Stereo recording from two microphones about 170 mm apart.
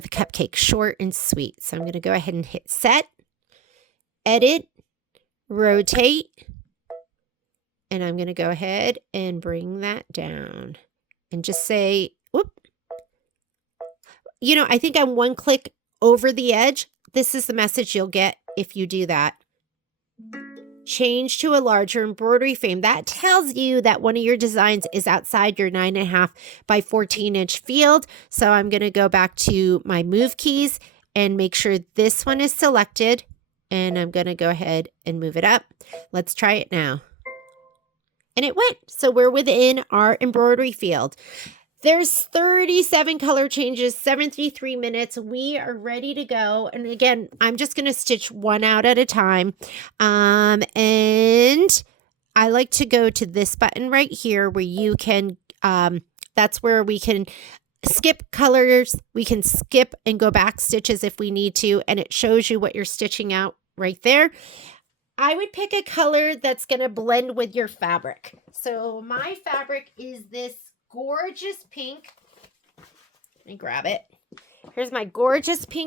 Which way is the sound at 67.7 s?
55° left (ahead or behind).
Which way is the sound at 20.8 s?
40° right (ahead or behind).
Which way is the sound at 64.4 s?
35° right (ahead or behind).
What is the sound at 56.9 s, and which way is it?
A woman's voice, 45° right (ahead or behind).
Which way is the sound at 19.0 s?
45° right (ahead or behind).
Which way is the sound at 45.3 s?
90° right.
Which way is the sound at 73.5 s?
55° left (ahead or behind).